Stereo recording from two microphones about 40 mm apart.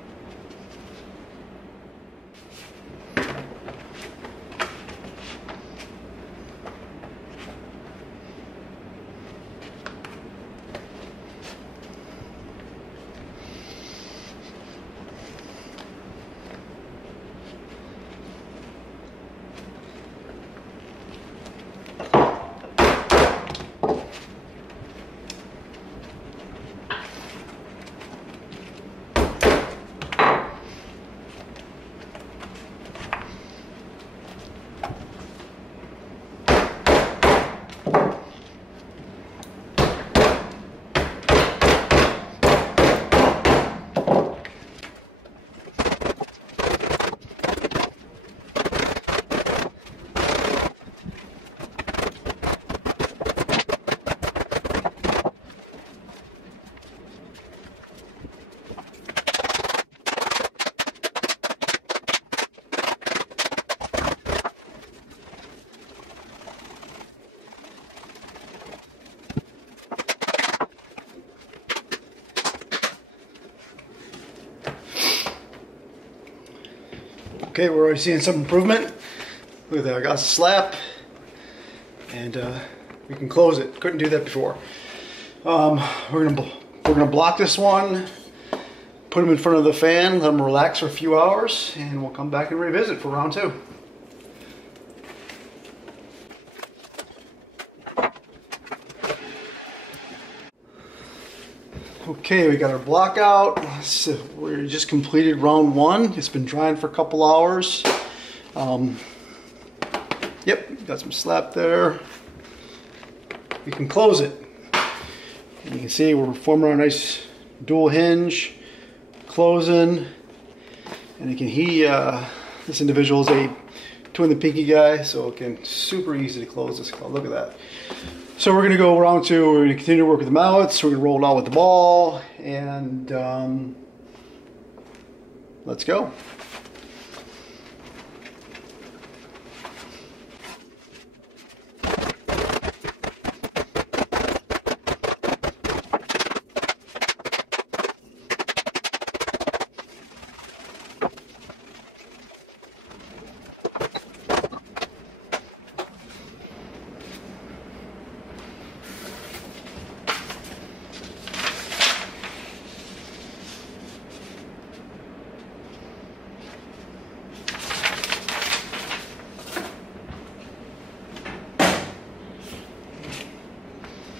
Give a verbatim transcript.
Okay, we're already seeing some improvement. Look at that, I got a slap, and uh, we can close it. Couldn't do that before. Um, we're gonna we're gonna block this one, put them in front of the fan, let them relax for a few hours, and we'll come back and revisit for round two. Okay, we got our block out. So we just completed round one. It's been drying for a couple hours. Um, yep, got some slap there. We can close it. And you can see we're forming a nice dual hinge, closing. And you can he, uh, this individual is a twin the pinky guy, so it can super easy to close this. Look at that. So we're going to go round two. We're going to continue to work with the mallets. We're going to roll it out with the ball, and um, let's go.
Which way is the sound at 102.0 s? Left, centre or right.
Centre.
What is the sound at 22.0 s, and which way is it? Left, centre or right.
Chop, centre.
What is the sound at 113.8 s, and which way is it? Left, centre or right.
Speech, right.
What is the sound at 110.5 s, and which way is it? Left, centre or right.
Speech, right.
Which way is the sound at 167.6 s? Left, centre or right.
Centre.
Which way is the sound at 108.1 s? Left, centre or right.
Centre.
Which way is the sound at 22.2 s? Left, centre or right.
Centre.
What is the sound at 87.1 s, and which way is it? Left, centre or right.
Speech, right.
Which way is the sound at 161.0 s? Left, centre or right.
Centre.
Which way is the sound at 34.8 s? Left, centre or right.
Centre.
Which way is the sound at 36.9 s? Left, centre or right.
Centre.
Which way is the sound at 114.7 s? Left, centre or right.
Centre.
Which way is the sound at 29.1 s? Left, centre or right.
Centre.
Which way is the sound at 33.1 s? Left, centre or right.
Centre.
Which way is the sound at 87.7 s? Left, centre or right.
Centre.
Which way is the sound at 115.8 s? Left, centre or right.
Right.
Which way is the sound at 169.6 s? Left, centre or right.
Left.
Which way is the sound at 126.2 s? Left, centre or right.
Right.